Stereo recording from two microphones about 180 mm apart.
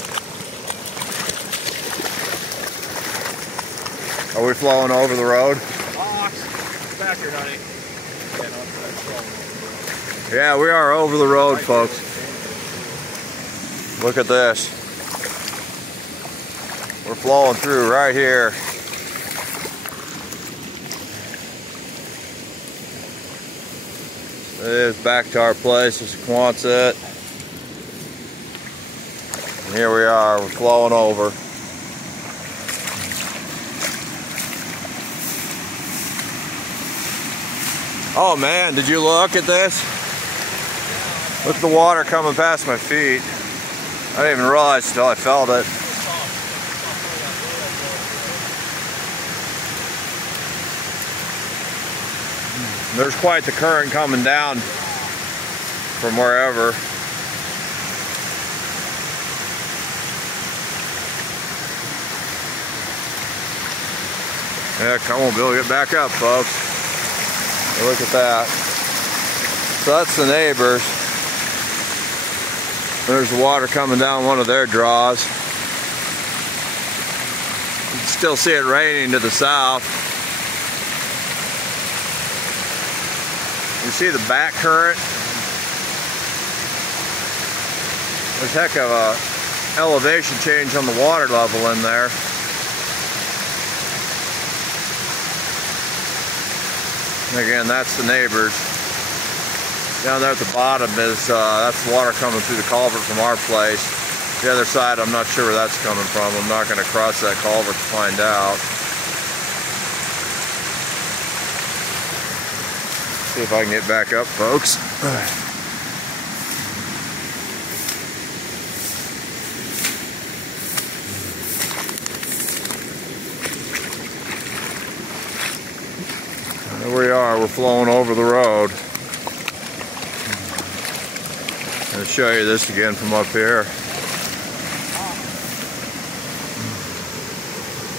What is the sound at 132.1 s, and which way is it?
Speech, 5° right (ahead or behind).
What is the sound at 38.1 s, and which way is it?
Speech, 10° right (ahead or behind).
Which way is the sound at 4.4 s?
10° right (ahead or behind).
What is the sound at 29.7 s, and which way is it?
Speech, 5° right (ahead or behind).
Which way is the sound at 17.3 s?
Centre (ahead or behind).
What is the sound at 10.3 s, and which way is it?
Speech, 10° right (ahead or behind).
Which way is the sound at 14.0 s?
5° right (ahead or behind).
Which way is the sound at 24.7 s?
10° right (ahead or behind).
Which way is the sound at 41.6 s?
5° right (ahead or behind).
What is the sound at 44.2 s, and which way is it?
Speech, 5° right (ahead or behind).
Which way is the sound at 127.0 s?
5° right (ahead or behind).